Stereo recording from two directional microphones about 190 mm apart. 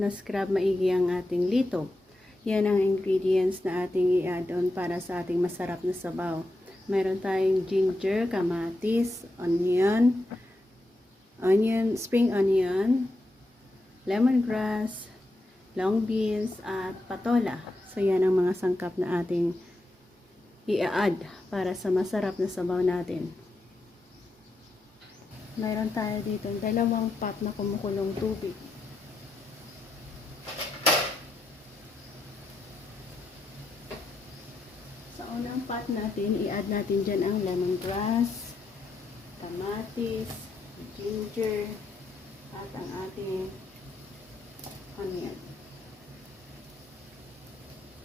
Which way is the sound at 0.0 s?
Centre (ahead or behind).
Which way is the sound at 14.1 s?
Centre (ahead or behind).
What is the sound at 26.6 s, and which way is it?
Speech, 40° left (ahead or behind).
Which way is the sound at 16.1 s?
5° right (ahead or behind).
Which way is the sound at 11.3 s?
10° right (ahead or behind).